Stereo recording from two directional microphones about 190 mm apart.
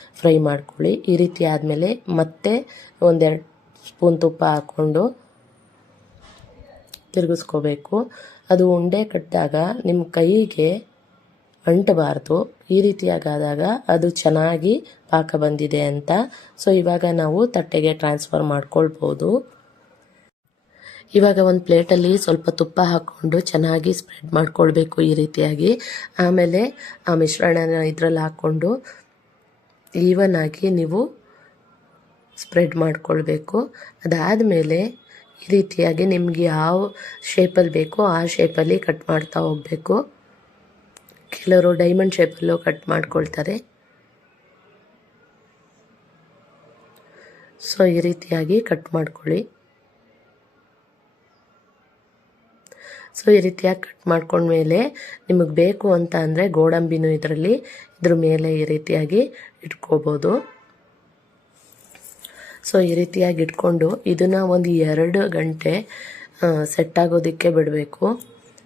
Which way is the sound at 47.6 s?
5° left (ahead or behind).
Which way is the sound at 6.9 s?
15° left (ahead or behind).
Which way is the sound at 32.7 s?
10° left (ahead or behind).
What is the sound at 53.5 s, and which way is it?
Speech, 10° left (ahead or behind).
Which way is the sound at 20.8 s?
35° left (ahead or behind).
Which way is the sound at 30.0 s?
15° left (ahead or behind).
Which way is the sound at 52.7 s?
10° left (ahead or behind).